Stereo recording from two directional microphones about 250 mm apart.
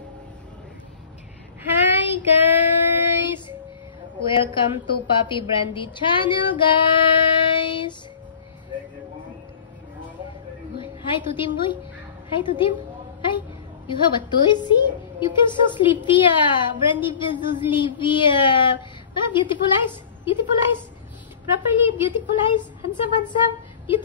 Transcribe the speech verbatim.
Hi guys! Welcome to Papi Brandy channel guys! Hi to Tim boy! Hi to Tim! Hi! You have a toy, see? You feel so sleepy ah! Brandy feels so sleepy ah! Ah, beautiful eyes! Beautiful eyes! Properly beautiful eyes! Handsome, handsome!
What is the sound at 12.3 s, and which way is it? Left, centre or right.
A woman's voice, centre.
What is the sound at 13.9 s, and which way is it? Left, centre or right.
A woman's voice, centre.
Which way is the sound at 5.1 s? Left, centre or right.
Centre.